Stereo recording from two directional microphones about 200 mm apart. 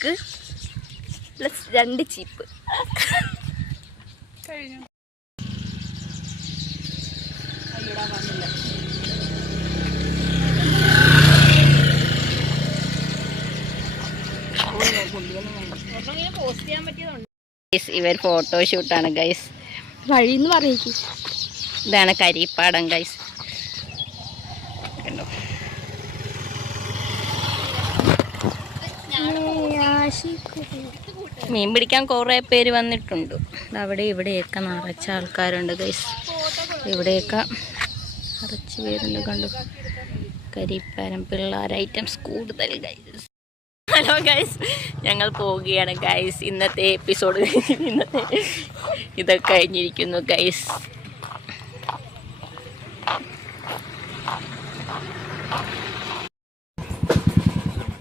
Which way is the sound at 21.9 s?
Centre (ahead or behind).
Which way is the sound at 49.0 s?
5° right (ahead or behind).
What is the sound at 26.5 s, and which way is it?
Vehicle, 40° right (ahead or behind).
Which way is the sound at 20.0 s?
25° left (ahead or behind).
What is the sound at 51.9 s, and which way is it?
Clip-clop, 10° left (ahead or behind).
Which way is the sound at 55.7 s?
15° right (ahead or behind).